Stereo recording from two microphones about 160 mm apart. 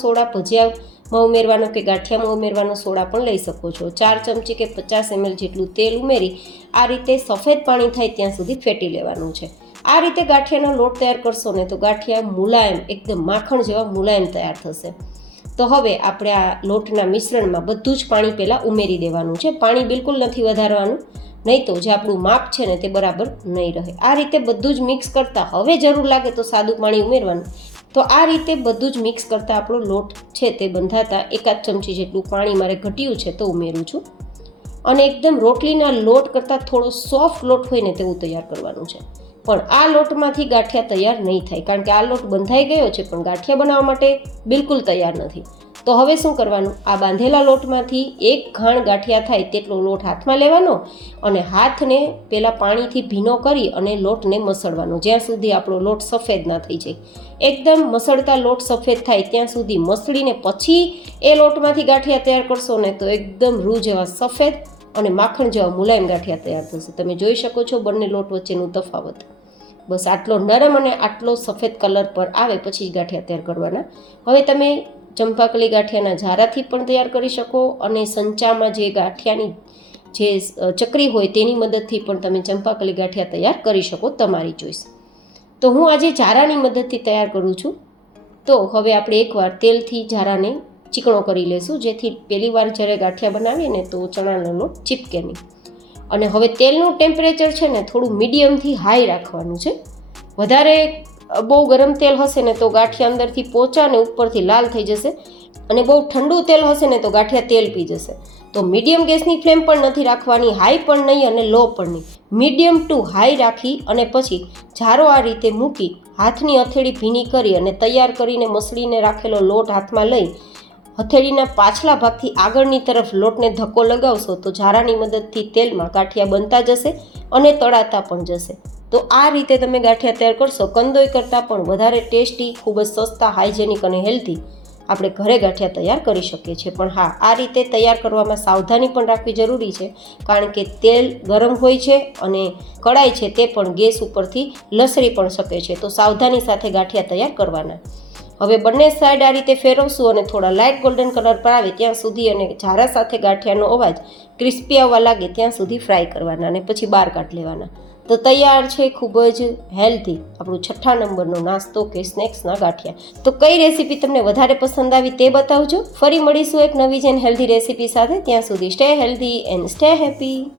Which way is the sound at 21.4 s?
40° left (ahead or behind).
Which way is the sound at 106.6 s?
30° left (ahead or behind).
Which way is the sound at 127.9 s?
35° left (ahead or behind).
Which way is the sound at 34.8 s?
40° left (ahead or behind).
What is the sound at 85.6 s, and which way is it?
A woman's voice, 40° left (ahead or behind).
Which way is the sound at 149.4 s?
30° left (ahead or behind).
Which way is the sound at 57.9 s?
35° left (ahead or behind).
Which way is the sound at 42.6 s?
35° left (ahead or behind).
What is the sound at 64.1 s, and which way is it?
A woman's voice, 35° left (ahead or behind).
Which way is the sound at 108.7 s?
35° left (ahead or behind).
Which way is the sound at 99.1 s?
40° left (ahead or behind).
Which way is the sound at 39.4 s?
40° left (ahead or behind).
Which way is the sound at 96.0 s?
40° left (ahead or behind).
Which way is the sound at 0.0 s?
40° left (ahead or behind).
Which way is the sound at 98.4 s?
25° left (ahead or behind).